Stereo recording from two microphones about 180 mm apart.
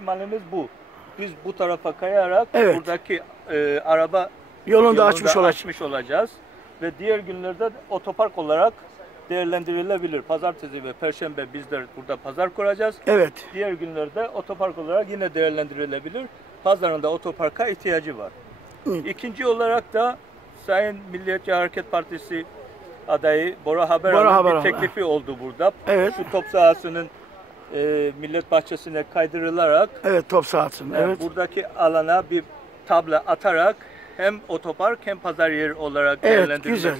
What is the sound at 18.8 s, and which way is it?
Speech, 10° right (ahead or behind).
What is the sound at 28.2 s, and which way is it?
Speech, 35° right (ahead or behind).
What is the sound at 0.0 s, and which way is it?
A man's voice, 15° right (ahead or behind).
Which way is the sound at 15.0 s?
25° right (ahead or behind).